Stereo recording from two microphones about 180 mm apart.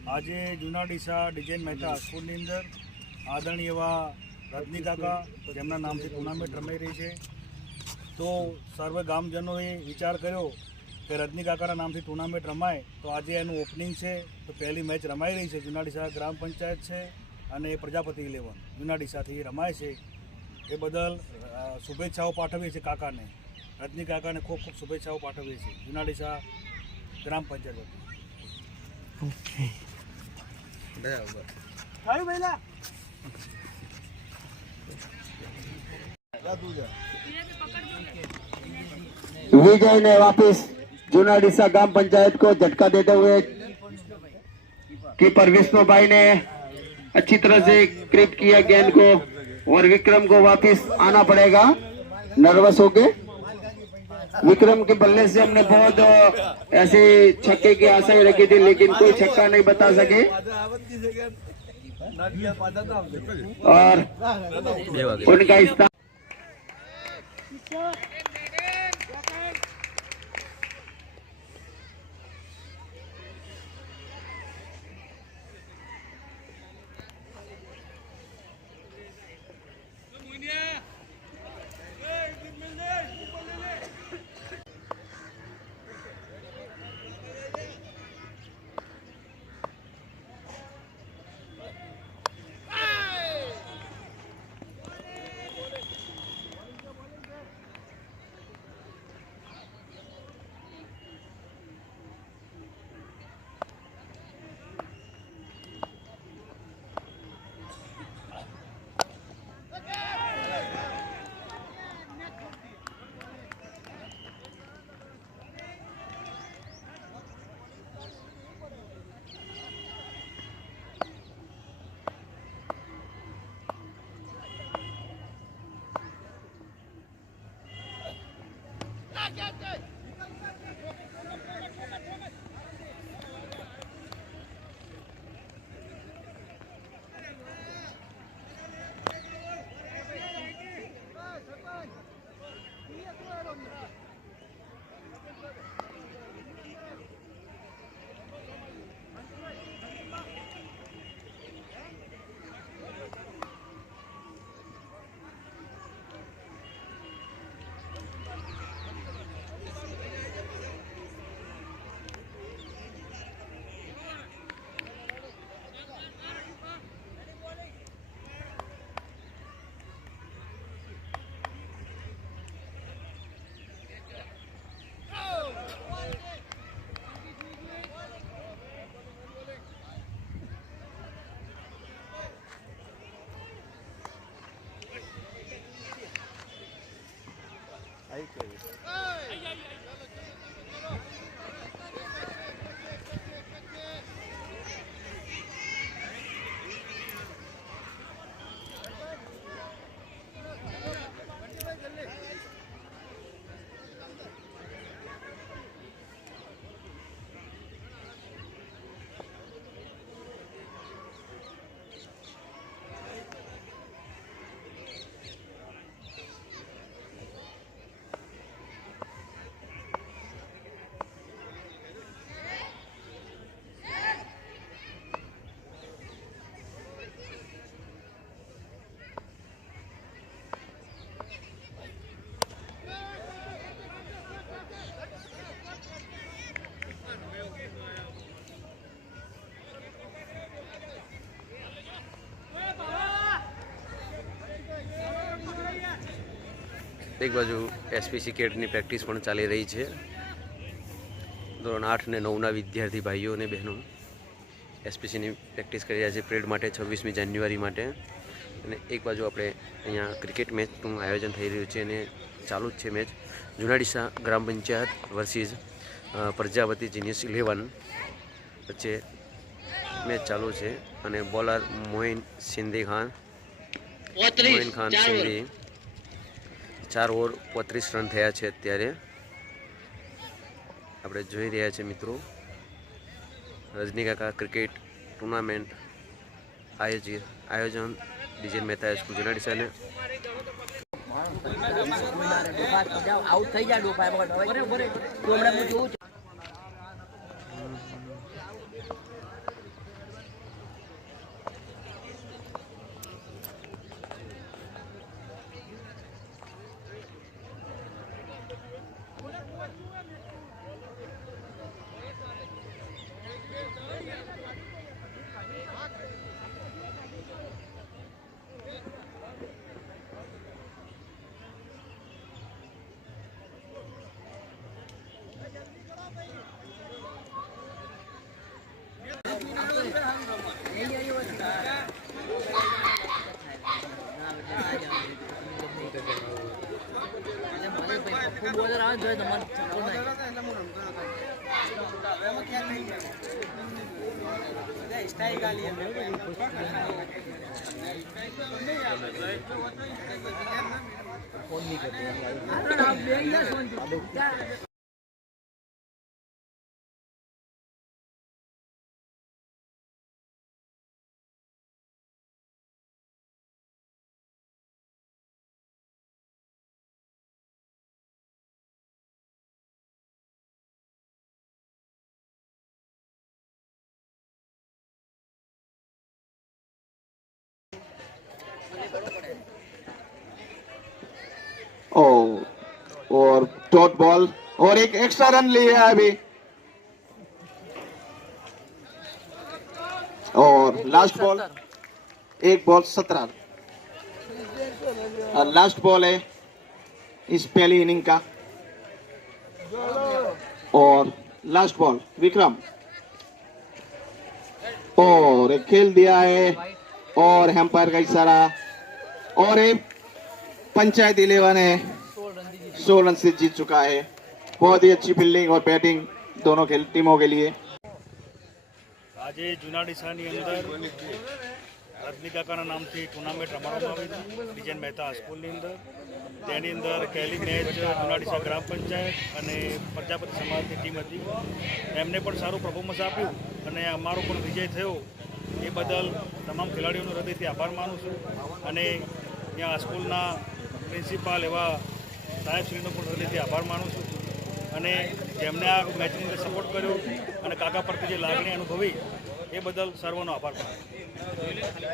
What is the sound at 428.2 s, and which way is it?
Speech, 5° left (ahead or behind).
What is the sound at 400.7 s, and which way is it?
Speech, 30° right (ahead or behind).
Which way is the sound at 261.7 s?
5° right (ahead or behind).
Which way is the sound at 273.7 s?
60° right (ahead or behind).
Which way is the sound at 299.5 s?
15° right (ahead or behind).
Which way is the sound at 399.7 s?
35° left (ahead or behind).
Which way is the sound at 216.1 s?
30° right (ahead or behind).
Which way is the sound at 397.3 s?
25° right (ahead or behind).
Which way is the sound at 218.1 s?
5° left (ahead or behind).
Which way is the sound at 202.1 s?
15° right (ahead or behind).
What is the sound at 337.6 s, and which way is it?
Chatter, 90° left.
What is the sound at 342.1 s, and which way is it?
Speech, 70° left (ahead or behind).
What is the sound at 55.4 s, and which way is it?
Speech, 60° left (ahead or behind).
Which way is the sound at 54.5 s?
25° left (ahead or behind).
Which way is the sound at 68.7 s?
55° right (ahead or behind).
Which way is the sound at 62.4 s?
70° right (ahead or behind).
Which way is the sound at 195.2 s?
45° right (ahead or behind).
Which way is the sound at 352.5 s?
70° left (ahead or behind).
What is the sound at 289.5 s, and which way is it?
Speech, 60° right (ahead or behind).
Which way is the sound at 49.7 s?
75° left (ahead or behind).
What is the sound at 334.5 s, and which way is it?
Chatter, 75° left (ahead or behind).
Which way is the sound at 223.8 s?
40° left (ahead or behind).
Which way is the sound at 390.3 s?
20° right (ahead or behind).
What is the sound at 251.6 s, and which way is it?
Speech, 5° right (ahead or behind).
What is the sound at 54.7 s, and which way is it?
Speech, 40° left (ahead or behind).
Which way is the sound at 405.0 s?
30° right (ahead or behind).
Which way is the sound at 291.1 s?
65° left (ahead or behind).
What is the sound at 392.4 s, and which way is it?
Speech, 20° right (ahead or behind).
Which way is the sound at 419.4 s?
5° left (ahead or behind).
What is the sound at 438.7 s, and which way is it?
Speech, 5° left (ahead or behind).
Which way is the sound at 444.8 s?
5° left (ahead or behind).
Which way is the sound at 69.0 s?
45° right (ahead or behind).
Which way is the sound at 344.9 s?
65° left (ahead or behind).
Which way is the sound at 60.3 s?
60° right (ahead or behind).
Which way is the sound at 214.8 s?
65° right (ahead or behind).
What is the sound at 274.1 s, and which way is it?
A man's voice, 70° right (ahead or behind).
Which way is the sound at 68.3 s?
60° right (ahead or behind).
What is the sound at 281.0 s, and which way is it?
Speech, 5° right (ahead or behind).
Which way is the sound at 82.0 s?
45° right (ahead or behind).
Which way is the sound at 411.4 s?
25° right (ahead or behind).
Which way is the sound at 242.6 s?
35° right (ahead or behind).